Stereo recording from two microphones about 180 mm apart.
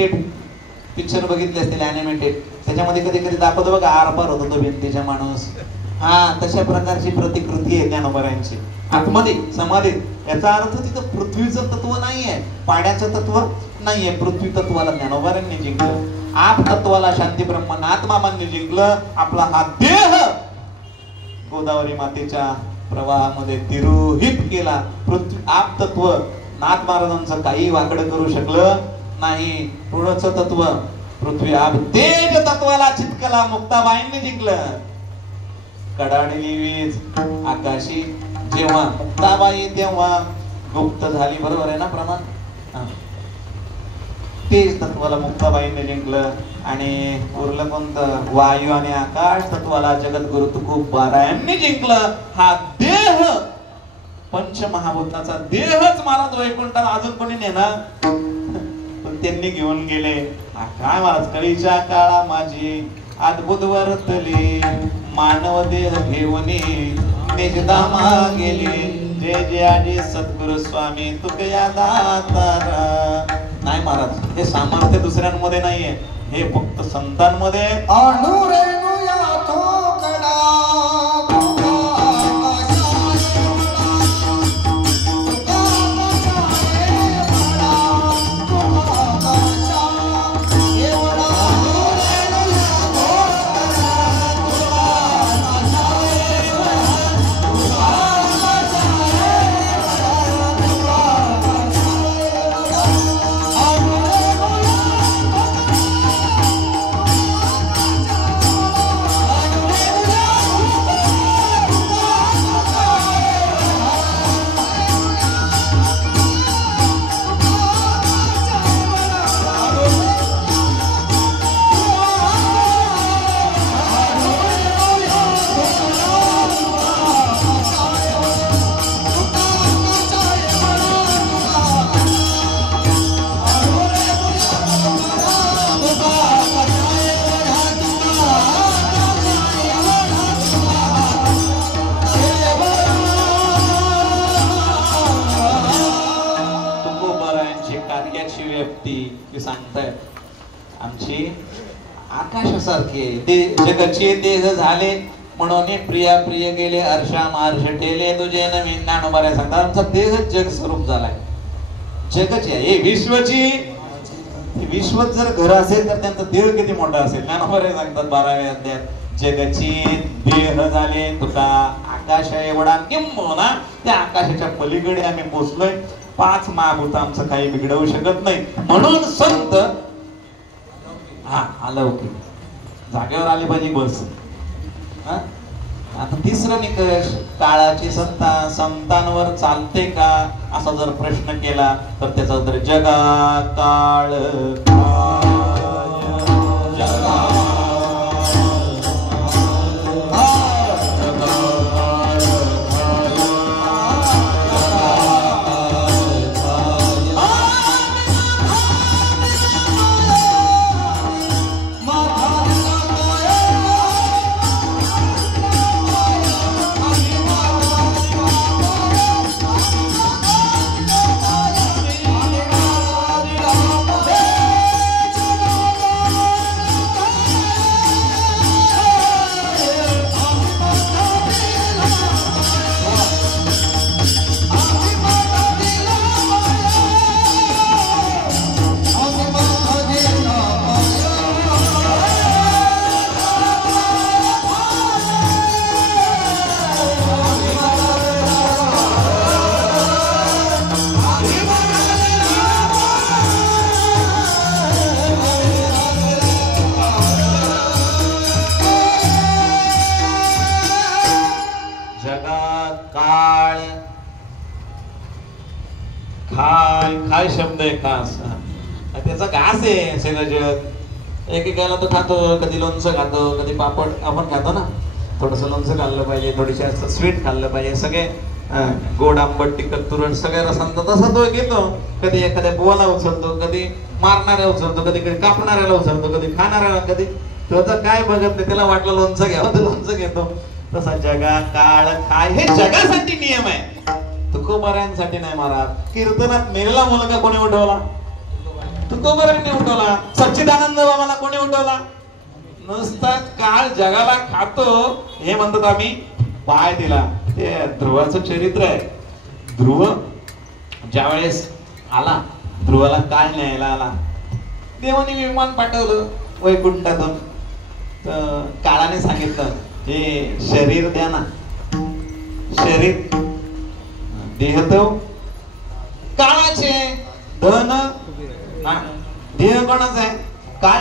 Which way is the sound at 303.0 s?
35° right (ahead or behind).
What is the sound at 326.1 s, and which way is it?
A man's voice, 35° right (ahead or behind).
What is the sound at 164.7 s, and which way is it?
Speech, 30° right (ahead or behind).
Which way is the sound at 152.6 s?
25° right (ahead or behind).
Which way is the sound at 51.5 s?
35° right (ahead or behind).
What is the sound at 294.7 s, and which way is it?
Speech, 30° right (ahead or behind).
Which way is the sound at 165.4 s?
30° right (ahead or behind).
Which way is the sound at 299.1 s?
30° right (ahead or behind).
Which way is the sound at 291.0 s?
50° right (ahead or behind).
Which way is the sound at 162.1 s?
30° right (ahead or behind).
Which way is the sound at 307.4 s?
35° right (ahead or behind).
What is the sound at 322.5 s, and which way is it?
Music, 35° right (ahead or behind).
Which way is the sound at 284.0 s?
65° right (ahead or behind).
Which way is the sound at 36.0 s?
25° right (ahead or behind).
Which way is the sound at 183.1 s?
30° right (ahead or behind).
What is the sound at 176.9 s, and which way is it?
A man's voice, 30° right (ahead or behind).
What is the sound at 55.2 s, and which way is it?
Mantra, 35° right (ahead or behind).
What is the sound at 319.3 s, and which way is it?
A man's voice, 35° right (ahead or behind).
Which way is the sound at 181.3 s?
30° right (ahead or behind).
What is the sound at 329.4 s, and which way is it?
A man's voice, 35° right (ahead or behind).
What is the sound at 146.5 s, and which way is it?
Music, 35° right (ahead or behind).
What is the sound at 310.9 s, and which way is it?
A man's voice, 35° right (ahead or behind).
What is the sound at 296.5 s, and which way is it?
Speech, 25° right (ahead or behind).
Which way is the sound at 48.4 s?
20° right (ahead or behind).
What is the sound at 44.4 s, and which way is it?
Speech, 25° right (ahead or behind).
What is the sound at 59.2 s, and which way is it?
Mantra, 35° right (ahead or behind).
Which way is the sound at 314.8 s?
35° right (ahead or behind).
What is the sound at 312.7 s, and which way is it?
A man's voice, 35° right (ahead or behind).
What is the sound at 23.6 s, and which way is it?
A man's voice, 25° right (ahead or behind).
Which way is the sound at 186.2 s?
30° right (ahead or behind).